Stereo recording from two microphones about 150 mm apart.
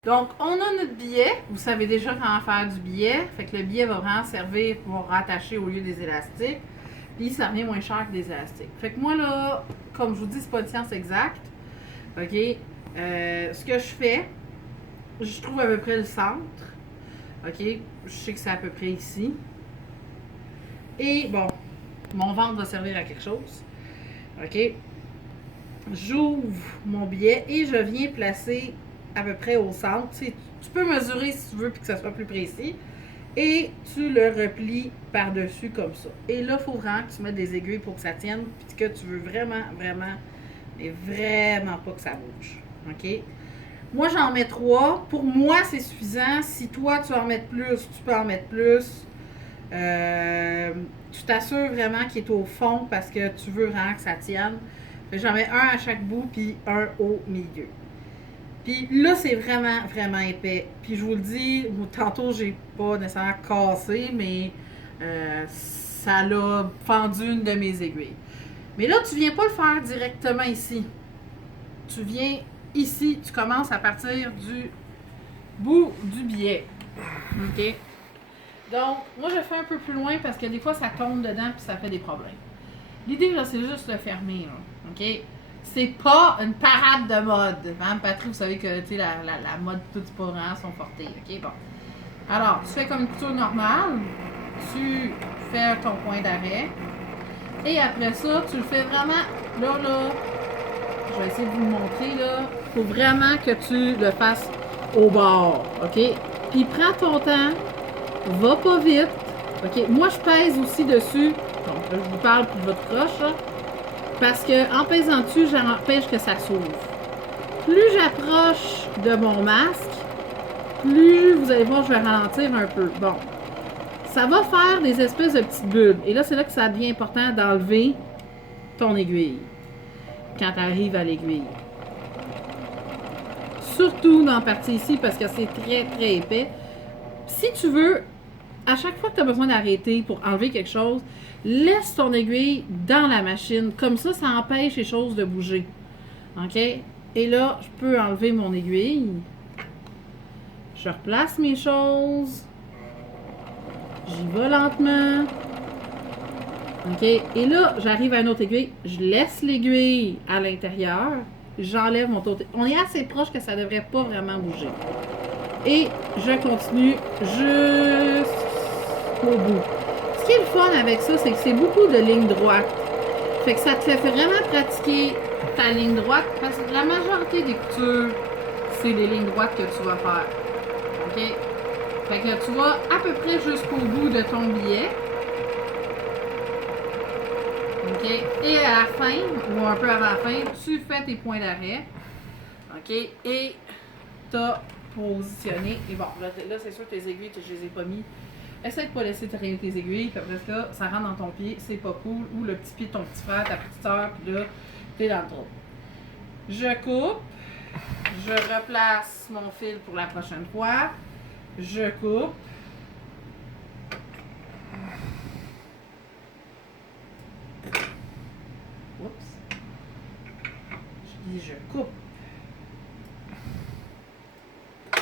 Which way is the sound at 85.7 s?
30° left (ahead or behind).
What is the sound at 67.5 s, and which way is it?
A woman's voice, 25° left (ahead or behind).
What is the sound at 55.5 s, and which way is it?
Speech, 25° left (ahead or behind).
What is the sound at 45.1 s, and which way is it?
Speech, 20° left (ahead or behind).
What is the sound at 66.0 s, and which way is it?
Speech, 25° left (ahead or behind).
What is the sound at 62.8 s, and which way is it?
Speech, 20° left (ahead or behind).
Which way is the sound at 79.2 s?
35° left (ahead or behind).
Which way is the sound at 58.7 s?
20° left (ahead or behind).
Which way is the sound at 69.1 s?
30° left (ahead or behind).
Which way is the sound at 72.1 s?
25° left (ahead or behind).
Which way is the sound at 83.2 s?
35° left (ahead or behind).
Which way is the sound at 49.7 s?
20° left (ahead or behind).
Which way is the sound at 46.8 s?
25° left (ahead or behind).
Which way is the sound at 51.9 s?
20° left (ahead or behind).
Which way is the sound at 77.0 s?
10° left (ahead or behind).